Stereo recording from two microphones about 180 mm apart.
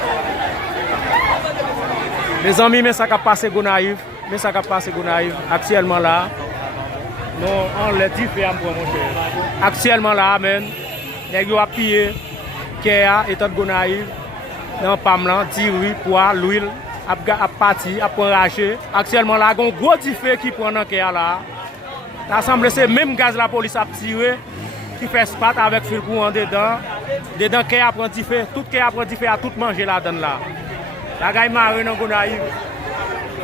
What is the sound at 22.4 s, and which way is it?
Speech, 25° left (ahead or behind).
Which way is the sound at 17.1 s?
20° left (ahead or behind).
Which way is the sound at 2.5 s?
20° left (ahead or behind).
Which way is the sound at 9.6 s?
20° left (ahead or behind).